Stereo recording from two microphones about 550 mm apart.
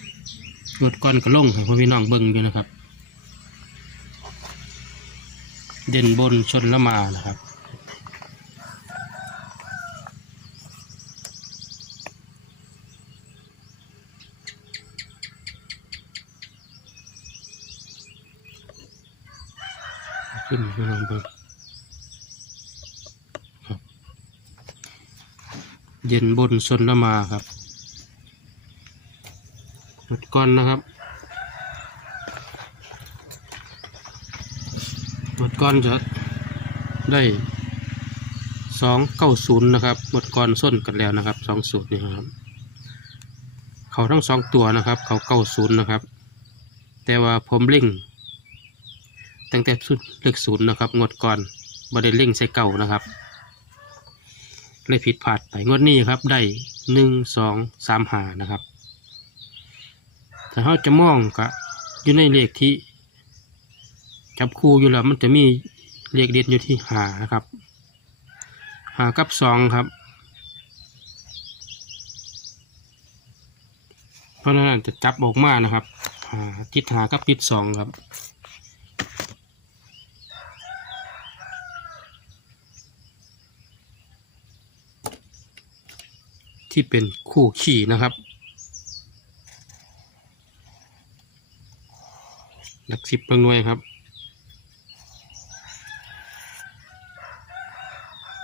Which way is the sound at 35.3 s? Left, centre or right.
Right.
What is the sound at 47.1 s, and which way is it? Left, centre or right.
Speech, right.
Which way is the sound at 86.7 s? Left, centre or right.
Right.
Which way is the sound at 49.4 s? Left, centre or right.
Right.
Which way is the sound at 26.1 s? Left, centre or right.
Right.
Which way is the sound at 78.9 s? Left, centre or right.
Centre.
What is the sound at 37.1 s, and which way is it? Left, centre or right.
Speech, right.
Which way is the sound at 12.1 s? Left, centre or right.
Right.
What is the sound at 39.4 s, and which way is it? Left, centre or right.
Speech, right.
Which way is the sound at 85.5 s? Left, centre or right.
Right.